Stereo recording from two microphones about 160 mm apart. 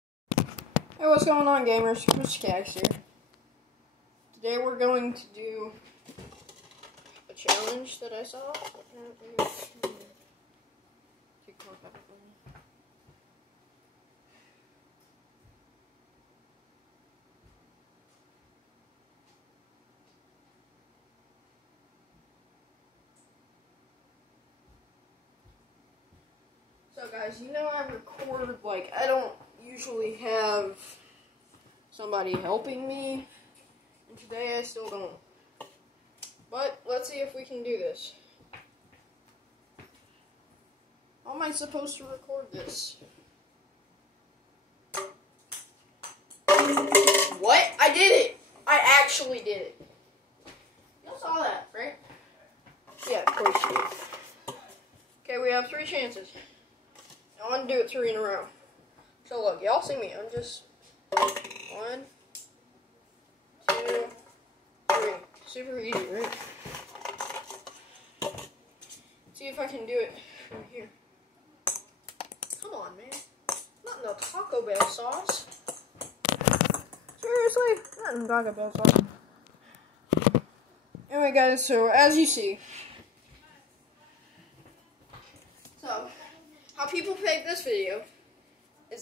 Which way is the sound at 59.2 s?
Centre (ahead or behind).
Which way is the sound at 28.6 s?
35° right (ahead or behind).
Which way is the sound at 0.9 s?
40° right (ahead or behind).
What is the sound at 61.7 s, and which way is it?
Speech, centre (ahead or behind).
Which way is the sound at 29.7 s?
10° right (ahead or behind).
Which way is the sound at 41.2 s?
30° right (ahead or behind).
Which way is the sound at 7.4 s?
10° right (ahead or behind).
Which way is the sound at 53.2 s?
15° left (ahead or behind).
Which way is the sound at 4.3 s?
50° right (ahead or behind).